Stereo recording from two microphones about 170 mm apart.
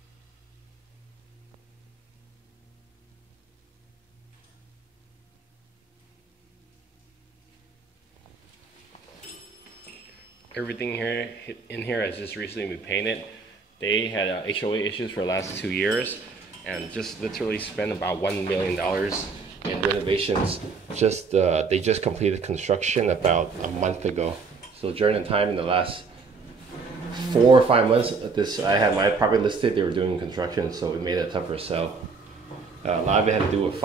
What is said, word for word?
Everything here in here has just recently been painted. They had uh, H O A issues for the last two years and just literally spent about one million dollars in renovations. Just uh, they just completed construction about a month ago. So during the time in the last four or five months, this I had my property listed, they were doing construction, so it made it tougher to sell. Uh, a lot of it had to do with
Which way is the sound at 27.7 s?
35° right (ahead or behind).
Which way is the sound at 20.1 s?
35° right (ahead or behind).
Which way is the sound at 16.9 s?
5° left (ahead or behind).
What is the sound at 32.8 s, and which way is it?
Speech, 40° right (ahead or behind).